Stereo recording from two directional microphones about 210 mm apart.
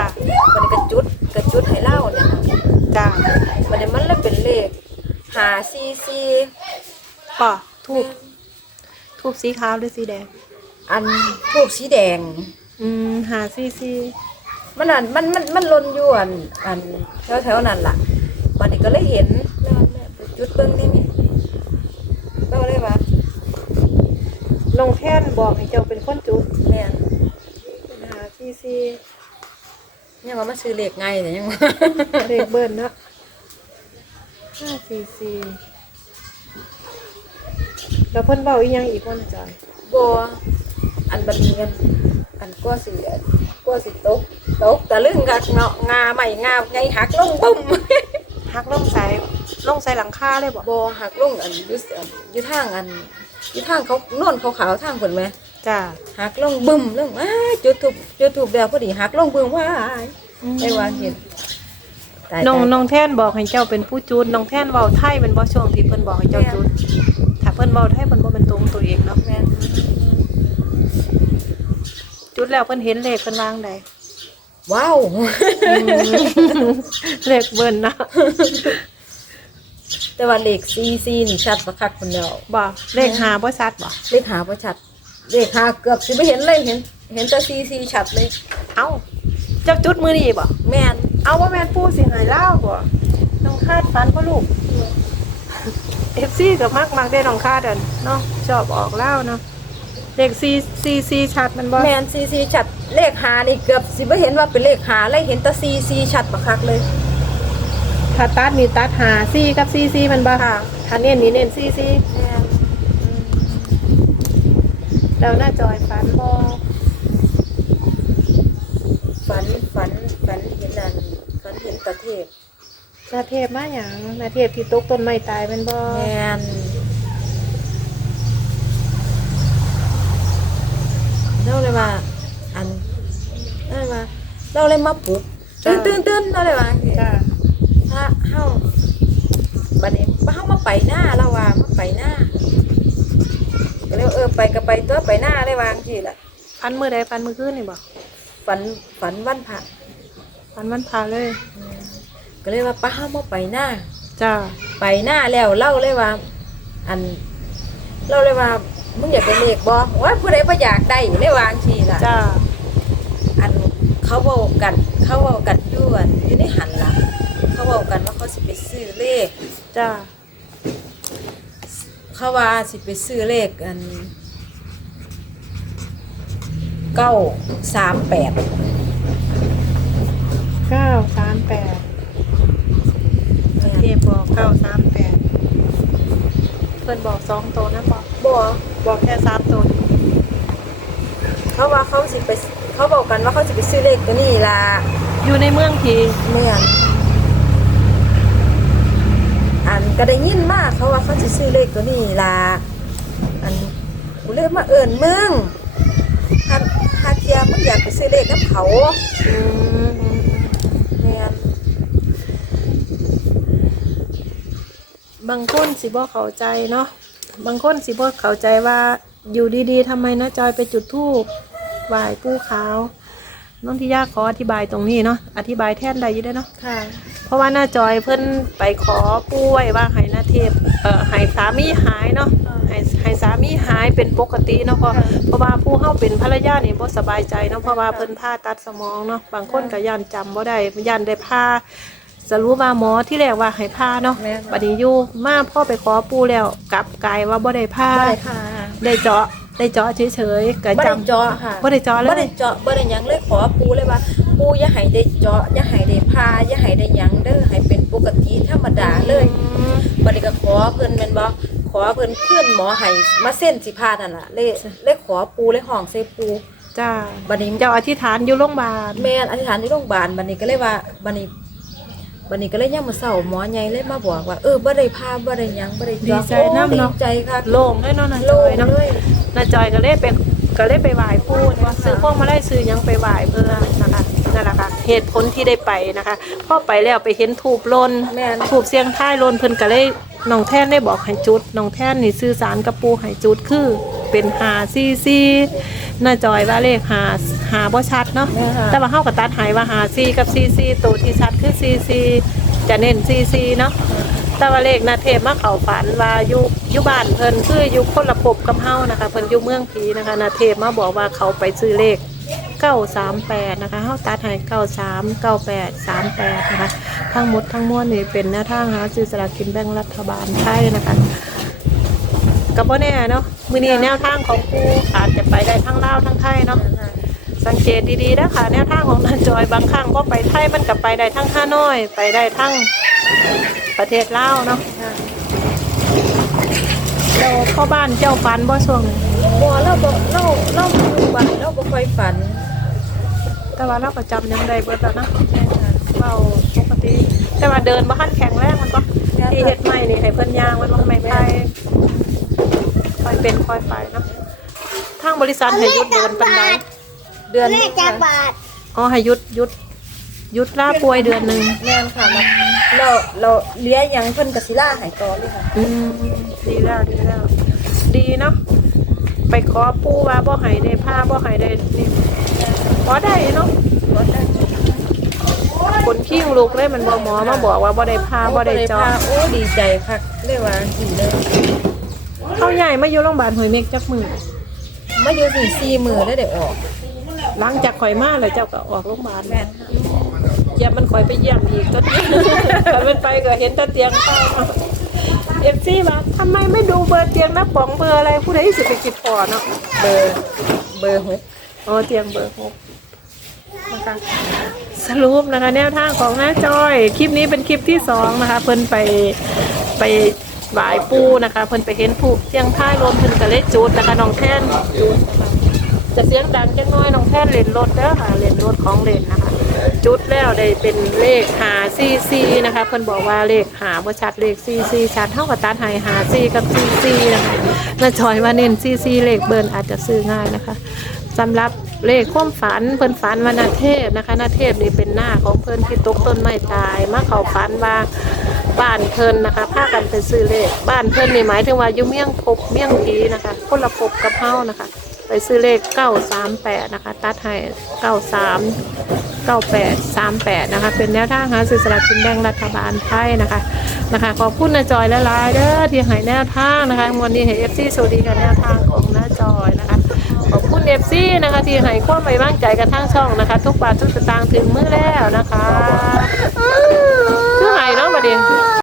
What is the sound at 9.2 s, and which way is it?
A woman's voice, centre (ahead or behind).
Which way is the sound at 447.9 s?
Centre (ahead or behind).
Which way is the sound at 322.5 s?
Centre (ahead or behind).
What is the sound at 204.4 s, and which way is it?
A woman's voice, 10° left (ahead or behind).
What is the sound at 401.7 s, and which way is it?
Speech, 10° right (ahead or behind).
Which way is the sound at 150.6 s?
Centre (ahead or behind).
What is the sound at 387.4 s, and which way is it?
Speech, 20° right (ahead or behind).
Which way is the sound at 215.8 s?
20° right (ahead or behind).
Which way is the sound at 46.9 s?
5° left (ahead or behind).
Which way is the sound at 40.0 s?
10° left (ahead or behind).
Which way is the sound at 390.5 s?
25° right (ahead or behind).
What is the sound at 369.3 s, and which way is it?
Speech, centre (ahead or behind).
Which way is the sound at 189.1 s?
Centre (ahead or behind).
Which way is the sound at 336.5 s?
40° right (ahead or behind).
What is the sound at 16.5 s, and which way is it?
A child's voice, 20° left (ahead or behind).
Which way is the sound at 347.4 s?
5° right (ahead or behind).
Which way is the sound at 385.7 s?
5° left (ahead or behind).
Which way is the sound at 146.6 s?
5° right (ahead or behind).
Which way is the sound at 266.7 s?
5° right (ahead or behind).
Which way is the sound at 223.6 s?
5° right (ahead or behind).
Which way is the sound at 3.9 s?
10° left (ahead or behind).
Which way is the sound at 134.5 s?
5° left (ahead or behind).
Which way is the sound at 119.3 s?
10° left (ahead or behind).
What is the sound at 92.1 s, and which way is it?
Speech, 15° right (ahead or behind).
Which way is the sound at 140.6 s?
5° left (ahead or behind).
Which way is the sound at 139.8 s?
5° left (ahead or behind).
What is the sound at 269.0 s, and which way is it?
A woman's voice, 5° left (ahead or behind).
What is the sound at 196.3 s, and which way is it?
A woman's voice, 15° left (ahead or behind).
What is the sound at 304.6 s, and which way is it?
Speech, centre (ahead or behind).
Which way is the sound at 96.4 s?
10° right (ahead or behind).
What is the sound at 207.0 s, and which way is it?
A child's voice, 15° left (ahead or behind).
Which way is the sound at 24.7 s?
5° left (ahead or behind).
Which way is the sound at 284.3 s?
Centre (ahead or behind).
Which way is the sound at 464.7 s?
5° left (ahead or behind).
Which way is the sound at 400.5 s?
40° right (ahead or behind).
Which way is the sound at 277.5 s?
5° right (ahead or behind).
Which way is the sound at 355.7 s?
25° left (ahead or behind).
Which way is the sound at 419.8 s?
Centre (ahead or behind).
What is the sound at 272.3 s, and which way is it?
Speech, 5° left (ahead or behind).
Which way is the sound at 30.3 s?
5° left (ahead or behind).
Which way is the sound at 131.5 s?
5° left (ahead or behind).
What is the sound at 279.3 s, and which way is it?
A woman's voice, 5° right (ahead or behind).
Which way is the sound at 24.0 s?
Centre (ahead or behind).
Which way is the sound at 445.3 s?
Centre (ahead or behind).